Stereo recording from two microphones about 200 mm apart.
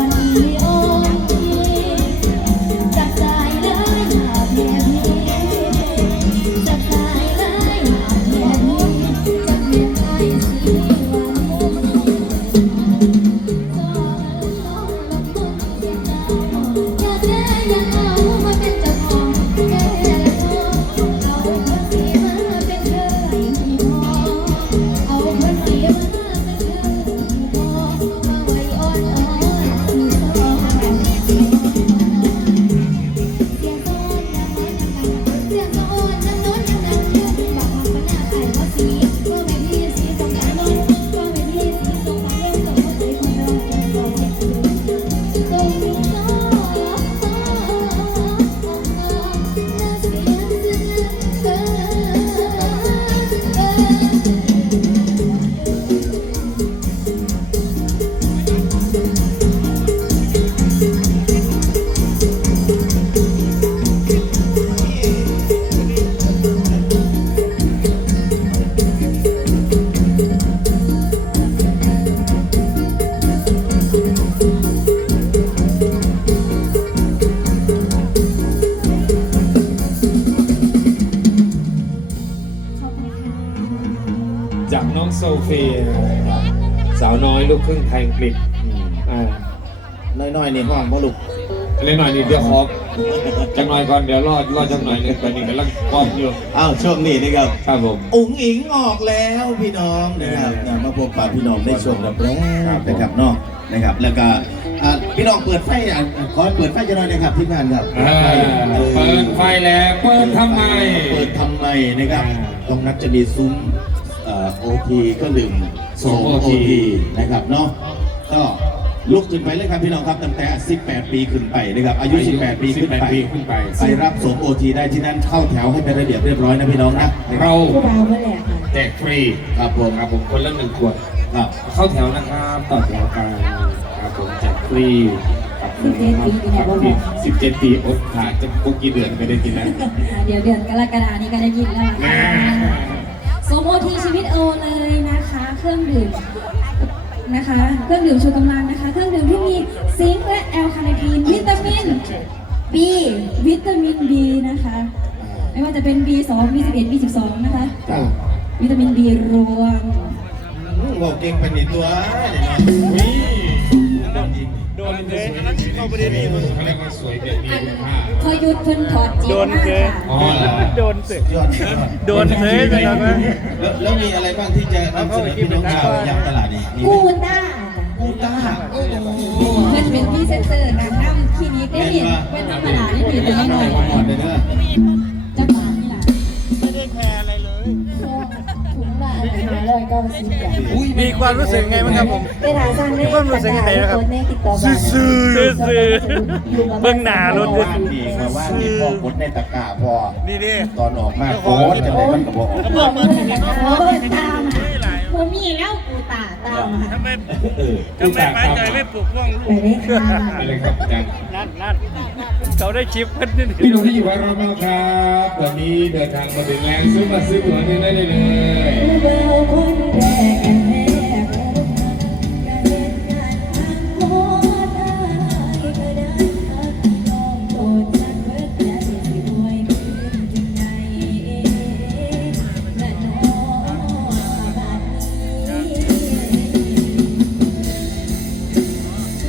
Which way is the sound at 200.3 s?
15° right (ahead or behind).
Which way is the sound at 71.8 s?
45° left (ahead or behind).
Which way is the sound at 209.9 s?
15° right (ahead or behind).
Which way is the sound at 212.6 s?
5° right (ahead or behind).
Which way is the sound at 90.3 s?
50° left (ahead or behind).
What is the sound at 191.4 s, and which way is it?
Speech, 20° right (ahead or behind).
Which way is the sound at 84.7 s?
40° left (ahead or behind).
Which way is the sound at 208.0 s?
50° right (ahead or behind).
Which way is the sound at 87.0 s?
50° left (ahead or behind).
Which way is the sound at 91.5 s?
50° left (ahead or behind).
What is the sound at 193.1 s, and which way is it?
Speech, 15° right (ahead or behind).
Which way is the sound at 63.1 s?
35° left (ahead or behind).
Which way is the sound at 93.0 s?
35° left (ahead or behind).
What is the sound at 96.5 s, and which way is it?
A man's voice, 35° left (ahead or behind).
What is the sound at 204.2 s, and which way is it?
Music, centre (ahead or behind).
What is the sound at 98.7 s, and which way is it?
A man's voice, 45° left (ahead or behind).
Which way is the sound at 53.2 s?
40° left (ahead or behind).